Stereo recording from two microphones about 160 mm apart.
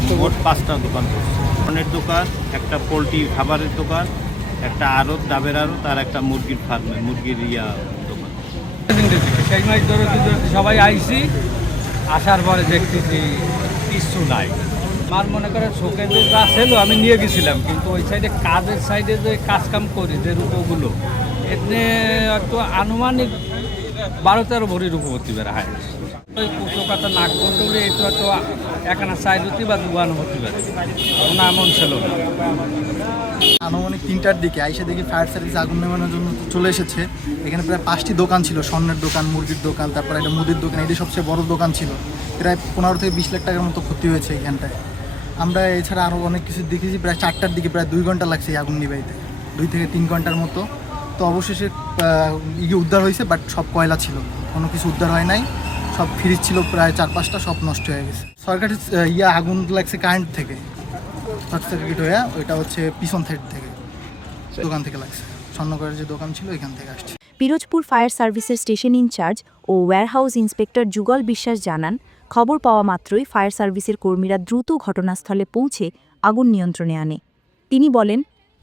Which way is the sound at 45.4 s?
10° left (ahead or behind).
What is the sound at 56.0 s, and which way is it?
Speech, 15° left (ahead or behind).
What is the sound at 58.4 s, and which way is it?
Speech, 5° left (ahead or behind).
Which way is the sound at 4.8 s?
10° left (ahead or behind).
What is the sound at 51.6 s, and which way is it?
Speech, 15° left (ahead or behind).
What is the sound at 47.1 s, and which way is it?
Speech, 25° left (ahead or behind).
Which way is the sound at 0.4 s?
10° left (ahead or behind).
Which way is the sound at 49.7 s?
20° left (ahead or behind).